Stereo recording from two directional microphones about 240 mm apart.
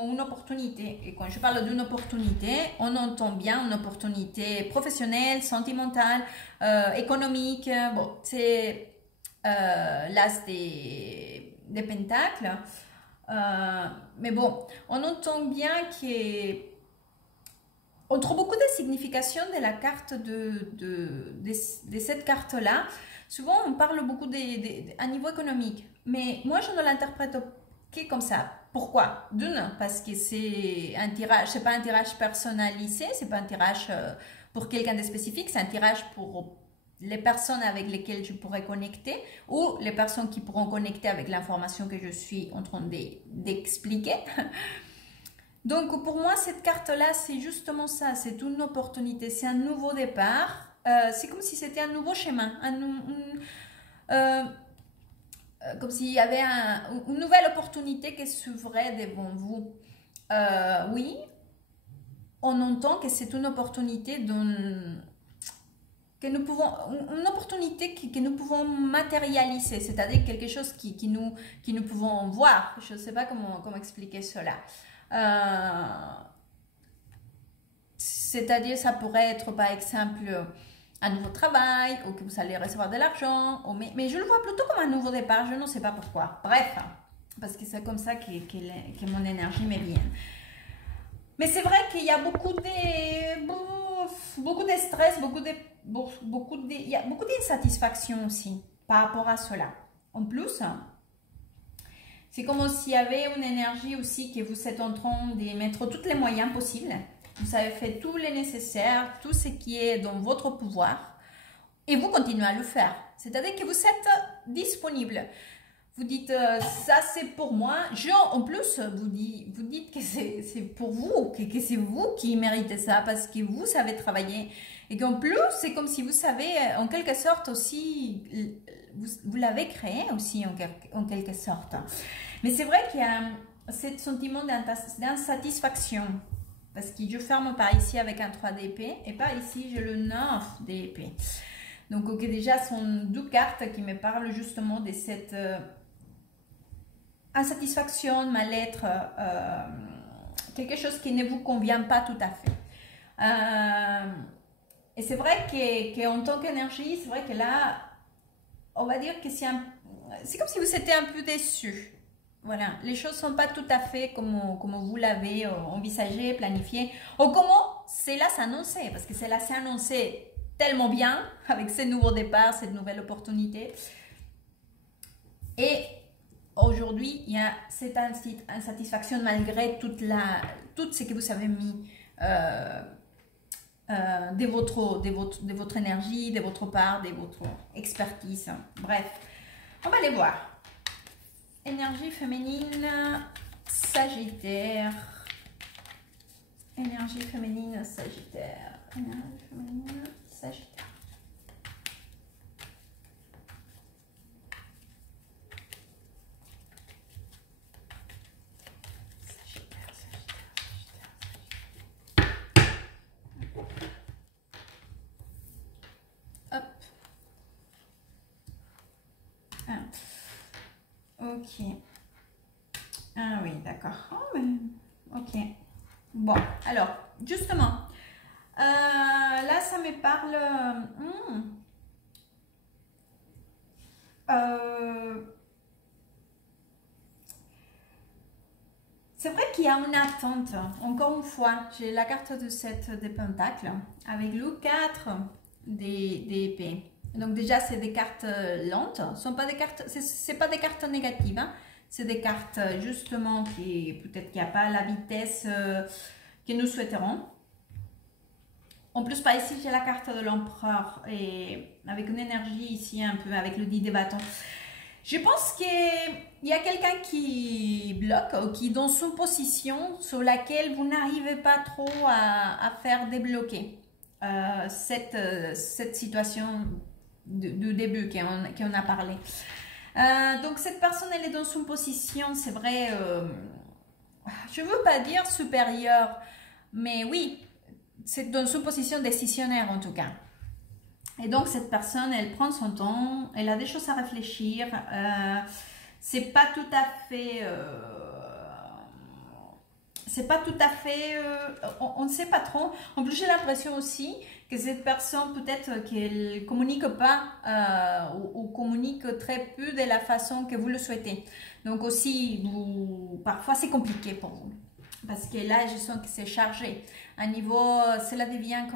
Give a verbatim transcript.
une opportunité. Et quand je parle d'une opportunité, on entend bien une opportunité professionnelle, sentimentale, euh, économique. Bon, c'est euh, l'as des, des pentacles. Euh, mais bon, on entend bien que on trouve beaucoup de signification de la carte de, de, de, de cette carte-là. Souvent, on parle beaucoup de, de, de, à niveau économique, mais moi, je ne l'interprète que comme ça. Pourquoi? D'une, parce que c'est un tirage, c'est pas un tirage personnalisé, c'est pas un tirage pour quelqu'un de spécifique, c'est un tirage pour les personnes avec lesquelles je pourrais connecter ou les personnes qui pourront connecter avec l'information que je suis en train d'expliquer. Donc, pour moi, cette carte-là, c'est justement ça, c'est une opportunité, c'est un nouveau départ. Euh, c'est comme si c'était un nouveau chemin, un, un, euh, comme s'il y avait un, une nouvelle opportunité qui s'ouvrait devant vous. Euh, oui, on entend que c'est une opportunité dont, que nous pouvons, une opportunité que, que nous pouvons matérialiser, c'est-à-dire quelque chose qui, qui, nous, qui nous pouvons voir. Je ne sais pas comment, comment expliquer cela. Euh, c'est-à-dire, ça pourrait être par exemple un nouveau travail, ou que vous allez recevoir de l'argent, mais, mais je le vois plutôt comme un nouveau départ, je ne sais pas pourquoi. Bref, parce que c'est comme ça que, que, que mon énergie me vient. Mais c'est vrai qu'il y a beaucoup de, beaucoup de stress, beaucoup de, beaucoup de, il y a beaucoup d'insatisfaction aussi par rapport à cela. En plus, c'est comme s'il y avait une énergie aussi que vous êtes en train de mettre tous les moyens possibles. Vous avez fait tout le nécessaire, tout ce qui est dans votre pouvoir et vous continuez à le faire. C'est-à-dire que vous êtes disponible. Vous dites, euh, ça c'est pour moi. Je, en plus, vous dites, vous dites que c'est pour vous, que, que c'est vous qui méritez ça parce que vous savez travailler. Et qu'en plus, c'est comme si vous savez, en quelque sorte aussi, vous, vous l'avez créé aussi en quelque, en quelque sorte. Mais c'est vrai qu'il y a ce sentiment d'insatisfaction. Parce que je ferme par ici avec un trois d'épée et par ici j'ai le neuf d'épée. Donc ok, déjà ce sont deux cartes qui me parlent justement de cette euh, insatisfaction, mal-être, euh, quelque chose qui ne vous convient pas tout à fait. Euh, et c'est vrai qu'en tant qu'énergie, c'est vrai que là, on va dire que c'est comme si vous étiez un peu déçu. Voilà, les choses ne sont pas tout à fait comme, comme vous l'avez envisagé, planifié, ou comment cela s'annonçait, parce que cela s'est annoncé tellement bien avec ce nouveau départ, cette nouvelle opportunité. Et aujourd'hui, il y a cette insatisfaction malgré toute la, tout ce que vous avez mis euh, euh, de, votre, de, votre, de votre énergie, de votre part, de votre expertise. Bref, on va aller voir. Énergie féminine, Sagittaire. Énergie féminine, Sagittaire. Énergie féminine, Sagittaire. Ok. Ah oui, d'accord. Oh, mais... Ok. Bon, alors, justement, euh, là, ça me parle... Hmm, euh, c'est vrai qu'il y a une attente. Encore une fois, j'ai la carte de sept de Pentacles avec le quatre des, des épées. Donc déjà, c'est des cartes lentes, ce sont pas des cartes, c'est pas des cartes négatives, hein. C'est des cartes justement qui peut-être qu'il n'y a pas la vitesse euh, que nous souhaiterons. En plus, par ici, j'ai la carte de l'empereur et avec une énergie ici un peu avec le dix de bâton. Je pense qu'il y a quelqu'un qui bloque ou qui est dans une position sur laquelle vous n'arrivez pas trop à, à faire débloquer euh, cette, cette situation de, de début qu'on qu'on a parlé. Euh, donc cette personne, elle est dans une position, c'est vrai, euh, je ne veux pas dire supérieure, mais oui, c'est dans une position décisionnaire en tout cas. Et donc cette personne, elle prend son temps, elle a des choses à réfléchir, euh, c'est pas tout à fait... Euh, c'est pas tout à fait... Euh, on ne sait pas trop. En plus, j'ai l'impression aussi que cette personne, peut-être qu'elle ne communique pas euh, ou, ou communique très peu de la façon que vous le souhaitez. Donc aussi, vous, parfois, c'est compliqué pour vous. Parce que là, je sens que c'est chargé. À niveau, cela devient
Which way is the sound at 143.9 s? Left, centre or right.
Left.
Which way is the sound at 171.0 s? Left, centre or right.
Left.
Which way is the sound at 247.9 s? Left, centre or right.
Left.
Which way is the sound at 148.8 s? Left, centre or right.
Left.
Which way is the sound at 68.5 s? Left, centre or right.
Left.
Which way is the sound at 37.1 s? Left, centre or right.
Left.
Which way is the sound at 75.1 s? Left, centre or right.
Left.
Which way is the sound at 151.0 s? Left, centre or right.
Left.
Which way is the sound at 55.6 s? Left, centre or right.
Left.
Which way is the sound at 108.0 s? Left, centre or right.
Left.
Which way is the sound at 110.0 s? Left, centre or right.
Left.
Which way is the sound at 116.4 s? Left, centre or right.
Left.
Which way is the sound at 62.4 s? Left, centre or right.
Left.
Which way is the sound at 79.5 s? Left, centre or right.
Left.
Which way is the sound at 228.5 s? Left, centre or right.
Left.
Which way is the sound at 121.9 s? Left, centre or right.
Left.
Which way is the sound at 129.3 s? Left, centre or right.
Left.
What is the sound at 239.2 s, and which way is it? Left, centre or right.
A woman's voice, left.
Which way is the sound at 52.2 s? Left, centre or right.
Left.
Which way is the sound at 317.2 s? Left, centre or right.
Left.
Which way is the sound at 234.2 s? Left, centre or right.
Left.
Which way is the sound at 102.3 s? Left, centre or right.
Left.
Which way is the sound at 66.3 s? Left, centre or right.
Left.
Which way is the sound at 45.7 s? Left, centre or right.
Left.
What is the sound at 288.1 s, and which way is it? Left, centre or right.
A woman's voice, left.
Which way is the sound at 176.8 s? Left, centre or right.
Left.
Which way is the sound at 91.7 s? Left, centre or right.
Left.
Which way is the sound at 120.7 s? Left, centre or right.
Left.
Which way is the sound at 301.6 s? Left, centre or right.
Left.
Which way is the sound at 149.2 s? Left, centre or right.
Left.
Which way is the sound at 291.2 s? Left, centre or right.
Left.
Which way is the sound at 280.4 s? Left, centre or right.
Left.